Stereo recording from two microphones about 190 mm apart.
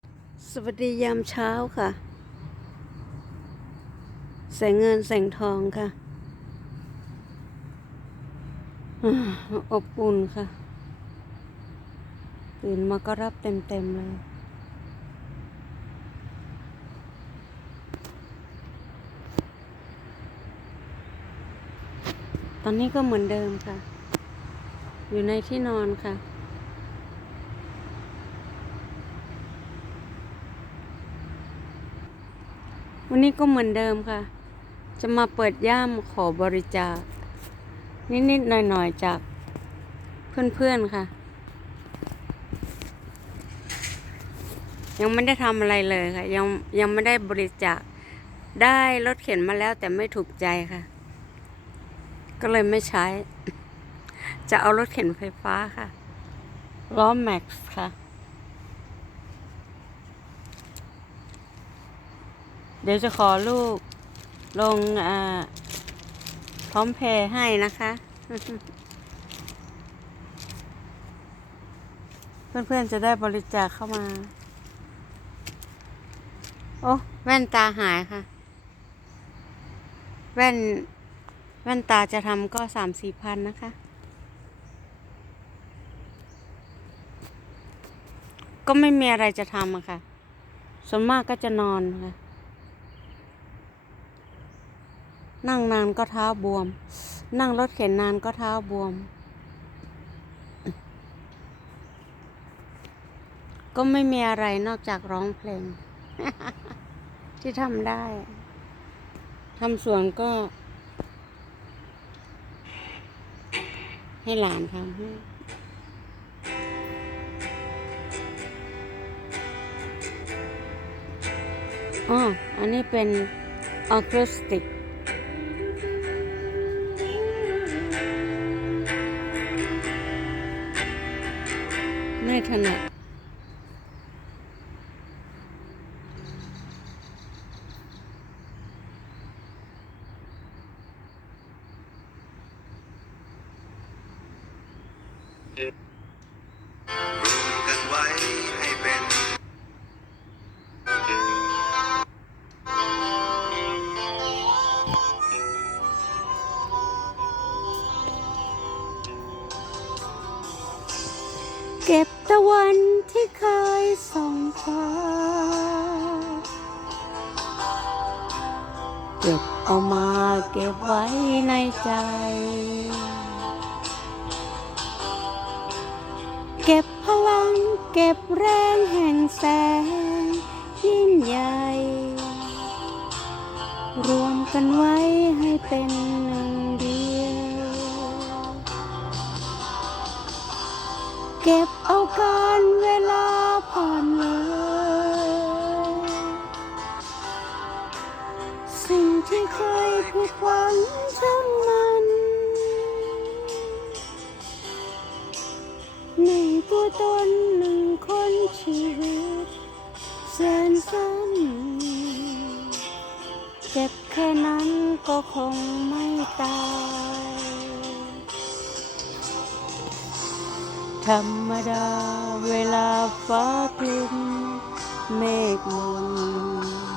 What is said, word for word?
สวัสดียามเช้าค่ะแสงเงินแสงทองค่ะอบอุ่นค่ะตื่นมาก็รับเต็มๆเลยตอนนี้ก็เหมือนเดิมค่ะอยู่ในที่นอนค่ะวันนี้ก็เหมือนเดิมค่ะจะมาเปิดย่ามขอบริจาคนิดๆหน่อยๆจากเพื่อนๆค่ะยังไม่ได้ทำอะไรเลยค่ะยังยังไม่ได้บริจาคได้รถเข็นมาแล้วแต่ไม่ถูกใจค่ะก็เลยไม่ใช้จะเอารถเข็นไฟฟ้าค่ะล้อแม็กซ์ค่ะเดี๋ยวจะขอลูกลงอ่าพร้อมเพย์ให้นะคะเพื่อนๆจะได้บริจาคเข้ามาโอ้แว่นตาหายค่ะแว่นแว่นตาจะทำก็สามสี่พันนะคะก็ไม่มีอะไรจะทำอะค่ะส่วนมากก็จะนอนค่ะนั่งนานก็เท้าบวมนั่งรถเข็นนานก็เท้าบวมก็ไม่มีอะไรนอกจากร้องเพลง ที่ทำได้ทำสวนก็ให้หลานทำให้อ๋ออันนี้เป็นอะคูสติกไม่ถนัดเก็บตะวันที่เคยส่องฟ้าเก็บเอามาเก็บไว้ในใจเก็บพลังเก็บแรงแห่งแสงยิ่งใหญ่รวมกันไว้ให้เป็นหนึ่งเดียวเก็บเอาการเวลาผ่านเลยสิ่งที่เคยผิดหวังช่างมันในตัวตนหนึ่งคนชีวิตแสนสั้นเจ็บแค่นั้นก็คงไม่ตายธรรมดาเวลาฟ้าคลึ้มเมฆมน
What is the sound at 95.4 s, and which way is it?
Speech, 15° left (ahead or behind).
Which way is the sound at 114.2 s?
30° right (ahead or behind).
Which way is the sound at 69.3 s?
35° right (ahead or behind).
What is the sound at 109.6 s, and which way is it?
Speech, 25° right (ahead or behind).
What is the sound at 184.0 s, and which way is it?
Music, centre (ahead or behind).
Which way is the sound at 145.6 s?
5° left (ahead or behind).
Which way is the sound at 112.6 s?
30° left (ahead or behind).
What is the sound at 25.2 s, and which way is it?
Speech, centre (ahead or behind).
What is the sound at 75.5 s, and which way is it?
Vehicle, 40° right (ahead or behind).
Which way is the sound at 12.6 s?
10° left (ahead or behind).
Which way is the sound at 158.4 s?
45° right (ahead or behind).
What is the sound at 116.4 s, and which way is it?
Music, 60° right (ahead or behind).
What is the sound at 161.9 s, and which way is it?
Music, centre (ahead or behind).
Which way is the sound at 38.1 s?
10° left (ahead or behind).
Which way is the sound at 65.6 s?
30° right (ahead or behind).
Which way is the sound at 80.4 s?
Centre (ahead or behind).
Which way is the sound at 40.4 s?
Centre (ahead or behind).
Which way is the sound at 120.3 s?
55° right (ahead or behind).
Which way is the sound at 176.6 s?
5° left (ahead or behind).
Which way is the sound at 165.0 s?
Centre (ahead or behind).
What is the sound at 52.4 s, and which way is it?
Speech, centre (ahead or behind).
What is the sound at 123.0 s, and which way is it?
Music, 60° right (ahead or behind).